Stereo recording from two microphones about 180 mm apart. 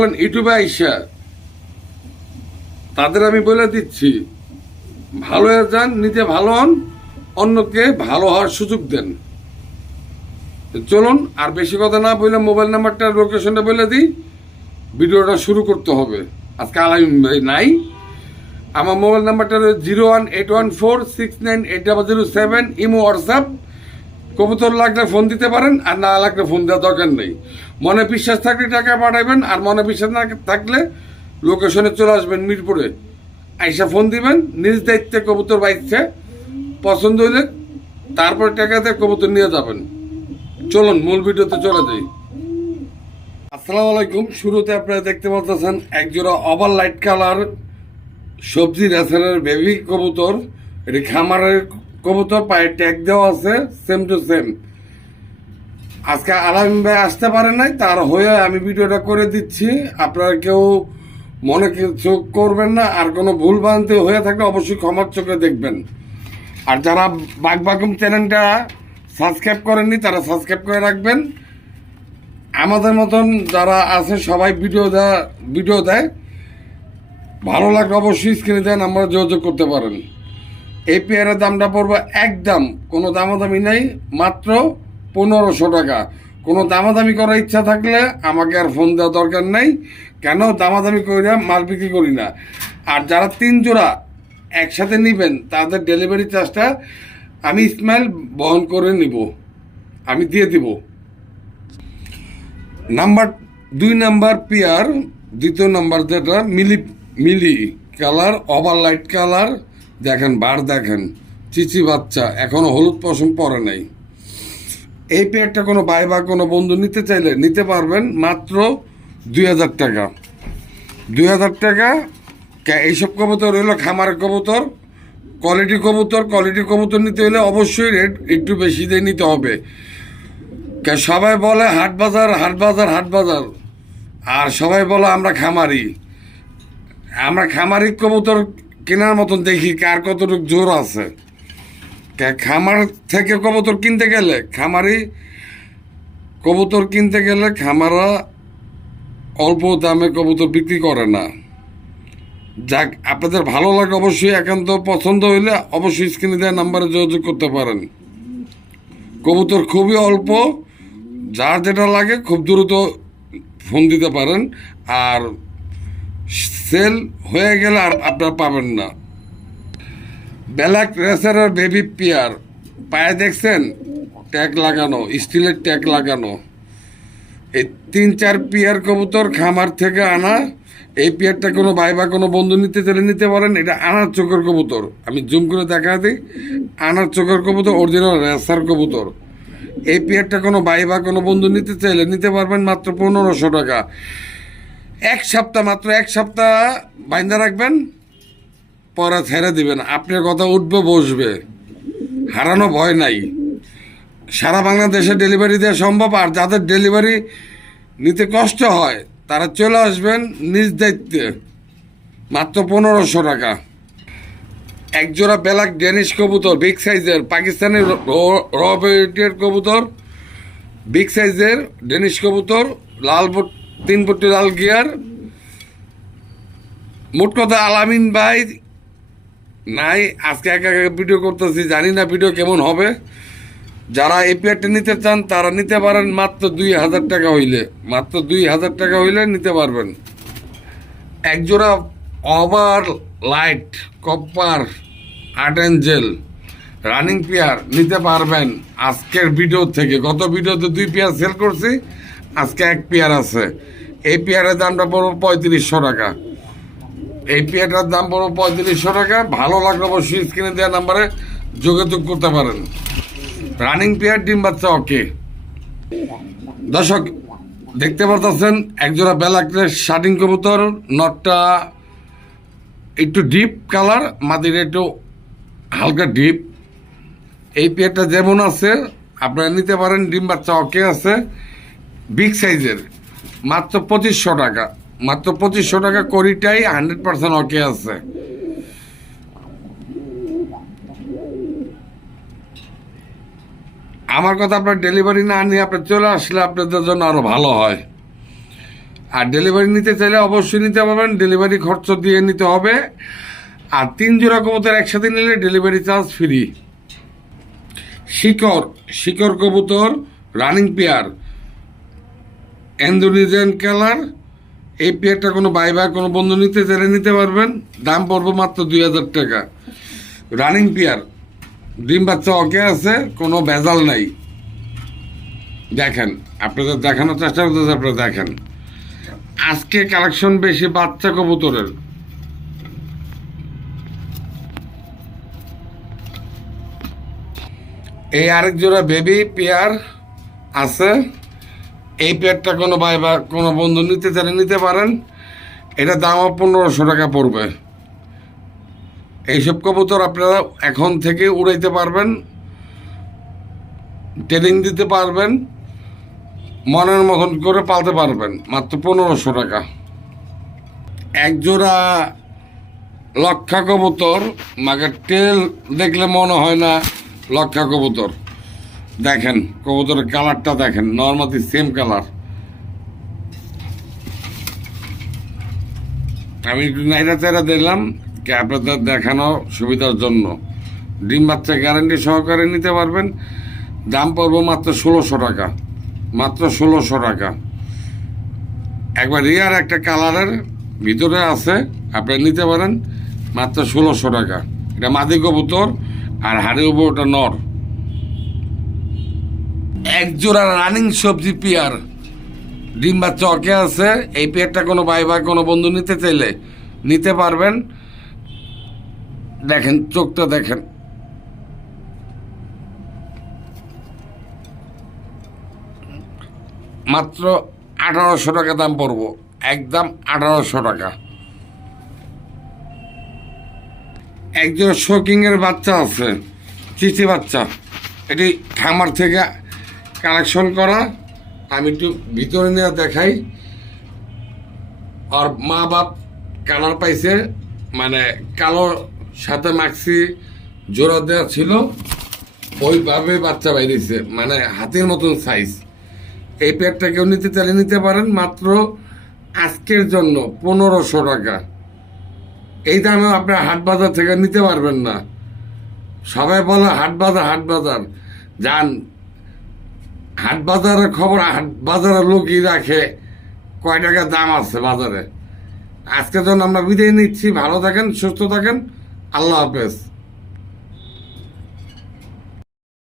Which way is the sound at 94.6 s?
5° right (ahead or behind).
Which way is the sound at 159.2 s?
Centre (ahead or behind).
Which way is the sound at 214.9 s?
Centre (ahead or behind).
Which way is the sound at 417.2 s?
10° right (ahead or behind).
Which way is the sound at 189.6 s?
5° right (ahead or behind).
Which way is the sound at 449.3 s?
20° right (ahead or behind).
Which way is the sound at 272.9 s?
5° right (ahead or behind).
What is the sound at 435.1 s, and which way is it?
A man's voice, 15° right (ahead or behind).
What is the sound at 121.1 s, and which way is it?
A man's voice, 10° left (ahead or behind).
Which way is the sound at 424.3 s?
Centre (ahead or behind).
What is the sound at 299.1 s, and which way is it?
A man's voice, 5° right (ahead or behind).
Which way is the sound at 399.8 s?
Centre (ahead or behind).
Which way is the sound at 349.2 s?
Centre (ahead or behind).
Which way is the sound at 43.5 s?
Centre (ahead or behind).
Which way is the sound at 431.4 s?
15° right (ahead or behind).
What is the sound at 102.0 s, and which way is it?
Music, 10° right (ahead or behind).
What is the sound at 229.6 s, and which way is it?
Speech, 5° right (ahead or behind).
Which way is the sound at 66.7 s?
5° left (ahead or behind).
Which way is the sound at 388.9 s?
Centre (ahead or behind).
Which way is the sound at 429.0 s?
20° left (ahead or behind).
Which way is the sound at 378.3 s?
10° right (ahead or behind).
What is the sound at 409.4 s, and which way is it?
A man's voice, 20° left (ahead or behind).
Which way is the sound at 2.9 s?
Centre (ahead or behind).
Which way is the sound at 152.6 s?
Centre (ahead or behind).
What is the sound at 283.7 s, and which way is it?
Speech, 5° left (ahead or behind).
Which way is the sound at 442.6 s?
25° right (ahead or behind).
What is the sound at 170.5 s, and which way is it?
Speech, 5° right (ahead or behind).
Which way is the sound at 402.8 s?
Centre (ahead or behind).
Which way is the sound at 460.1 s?
15° right (ahead or behind).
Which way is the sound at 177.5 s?
5° right (ahead or behind).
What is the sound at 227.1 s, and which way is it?
Speech, 5° right (ahead or behind).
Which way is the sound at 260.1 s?
10° left (ahead or behind).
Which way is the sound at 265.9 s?
5° right (ahead or behind).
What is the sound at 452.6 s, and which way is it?
Speech, 15° right (ahead or behind).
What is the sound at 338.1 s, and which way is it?
A man's voice, 10° right (ahead or behind).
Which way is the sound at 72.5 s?
5° right (ahead or behind).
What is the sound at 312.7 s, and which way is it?
Speech, centre (ahead or behind).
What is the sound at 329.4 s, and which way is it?
Speech, 5° right (ahead or behind).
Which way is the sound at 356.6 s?
Centre (ahead or behind).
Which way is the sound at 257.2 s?
10° left (ahead or behind).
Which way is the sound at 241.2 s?
5° right (ahead or behind).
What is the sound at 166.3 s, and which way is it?
Speech, 5° right (ahead or behind).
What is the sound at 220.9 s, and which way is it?
Speech, 5° right (ahead or behind).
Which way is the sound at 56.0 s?
15° right (ahead or behind).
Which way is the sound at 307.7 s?
10° right (ahead or behind).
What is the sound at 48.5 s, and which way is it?
Speech, 5° right (ahead or behind).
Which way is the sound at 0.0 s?
5° right (ahead or behind).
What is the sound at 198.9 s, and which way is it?
A man's voice, centre (ahead or behind).